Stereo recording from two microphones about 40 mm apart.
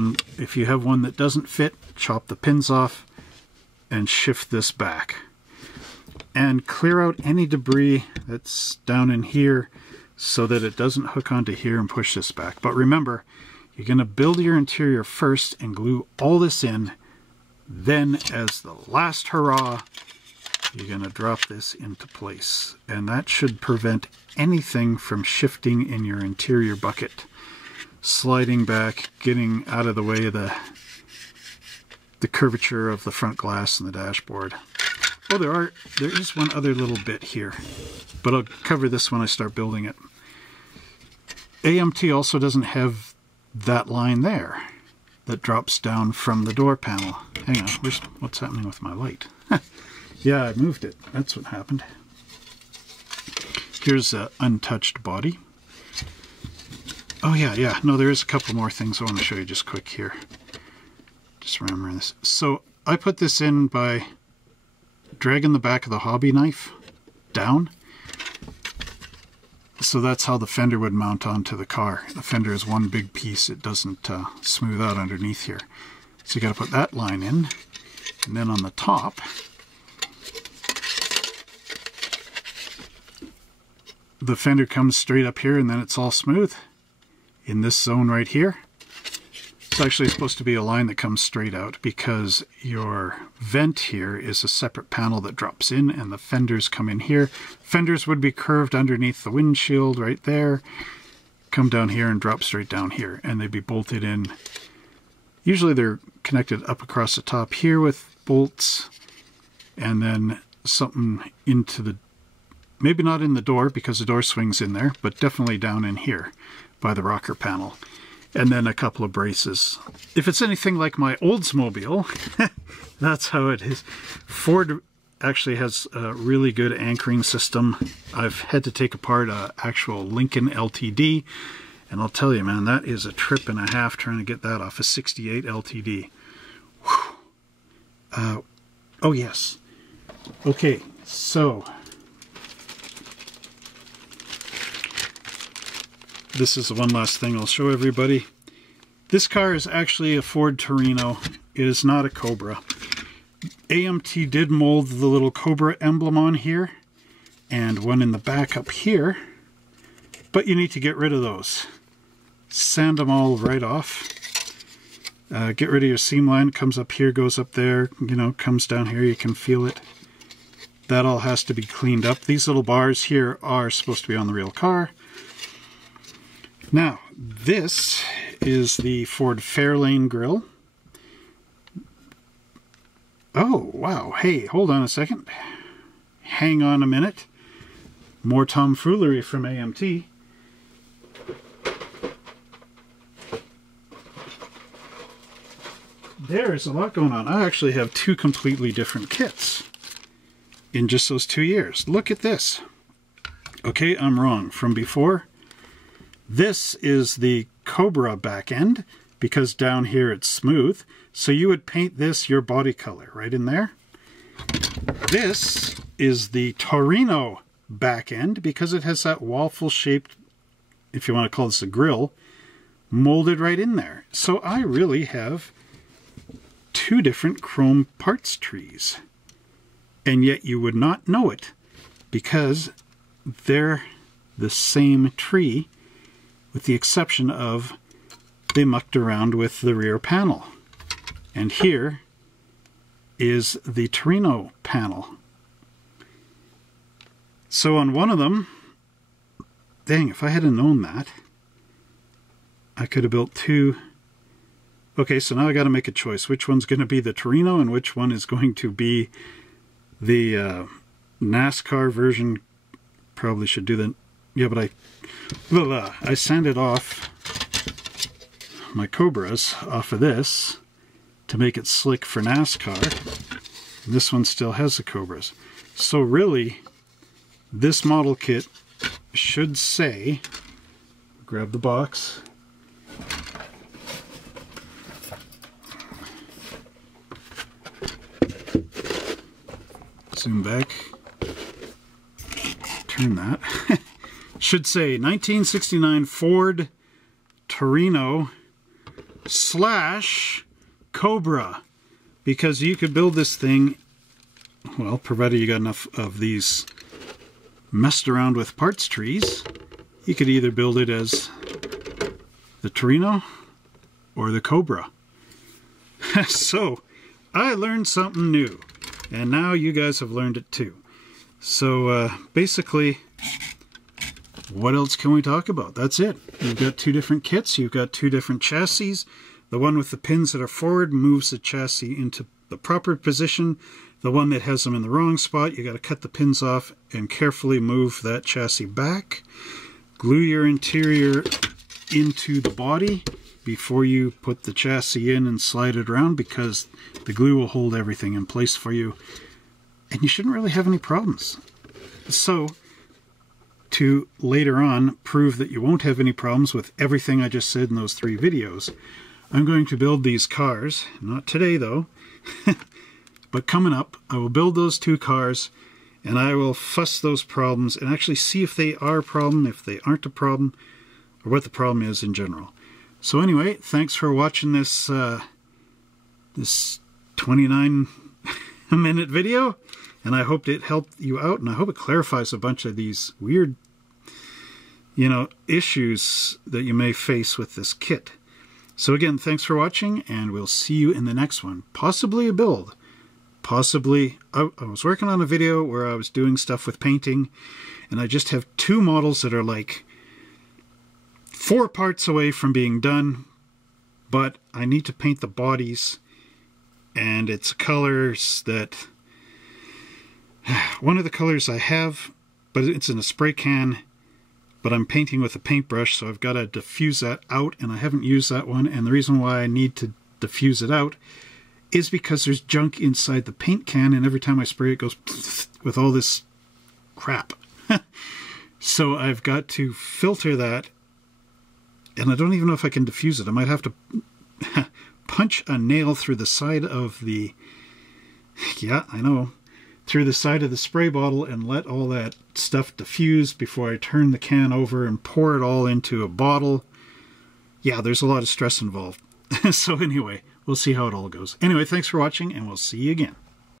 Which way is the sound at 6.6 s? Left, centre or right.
Centre.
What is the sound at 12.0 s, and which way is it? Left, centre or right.
Speech, left.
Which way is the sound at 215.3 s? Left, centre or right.
Centre.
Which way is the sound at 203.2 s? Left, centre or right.
Centre.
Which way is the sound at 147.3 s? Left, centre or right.
Centre.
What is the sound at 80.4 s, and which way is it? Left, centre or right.
Patter, centre.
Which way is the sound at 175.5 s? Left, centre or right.
Centre.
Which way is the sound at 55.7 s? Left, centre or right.
Centre.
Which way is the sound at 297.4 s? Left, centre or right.
Centre.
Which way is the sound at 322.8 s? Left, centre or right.
Left.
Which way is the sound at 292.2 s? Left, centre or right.
Left.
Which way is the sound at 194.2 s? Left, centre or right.
Left.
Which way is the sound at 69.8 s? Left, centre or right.
Centre.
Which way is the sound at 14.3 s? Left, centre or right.
Left.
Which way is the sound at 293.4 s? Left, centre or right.
Left.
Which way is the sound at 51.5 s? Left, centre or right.
Left.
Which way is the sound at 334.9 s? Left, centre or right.
Centre.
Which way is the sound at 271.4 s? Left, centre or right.
Centre.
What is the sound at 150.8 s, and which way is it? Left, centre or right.
Speech, centre.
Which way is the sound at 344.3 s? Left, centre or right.
Centre.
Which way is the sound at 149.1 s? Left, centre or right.
Centre.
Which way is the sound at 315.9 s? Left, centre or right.
Centre.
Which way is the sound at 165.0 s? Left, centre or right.
Right.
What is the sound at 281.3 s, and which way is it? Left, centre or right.
Speech, left.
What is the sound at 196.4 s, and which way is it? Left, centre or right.
Speech, left.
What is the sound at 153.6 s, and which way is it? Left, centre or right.
Speech, centre.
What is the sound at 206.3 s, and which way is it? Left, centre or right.
Speech, left.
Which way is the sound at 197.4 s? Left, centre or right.
Left.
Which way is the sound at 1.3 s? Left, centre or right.
Left.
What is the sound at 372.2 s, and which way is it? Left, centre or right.
Speech, centre.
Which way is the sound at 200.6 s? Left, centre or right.
Centre.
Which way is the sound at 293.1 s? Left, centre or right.
Centre.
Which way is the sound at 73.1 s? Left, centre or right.
Centre.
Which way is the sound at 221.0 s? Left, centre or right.
Left.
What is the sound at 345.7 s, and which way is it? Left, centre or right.
Speech, left.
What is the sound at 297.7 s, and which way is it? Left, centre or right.
Speech, centre.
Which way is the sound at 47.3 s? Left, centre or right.
Left.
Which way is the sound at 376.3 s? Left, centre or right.
Centre.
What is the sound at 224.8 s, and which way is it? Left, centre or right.
Speech, left.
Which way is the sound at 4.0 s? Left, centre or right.
Left.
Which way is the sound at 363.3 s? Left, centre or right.
Centre.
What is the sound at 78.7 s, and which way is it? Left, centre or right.
Speech, centre.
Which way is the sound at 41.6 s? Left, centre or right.
Centre.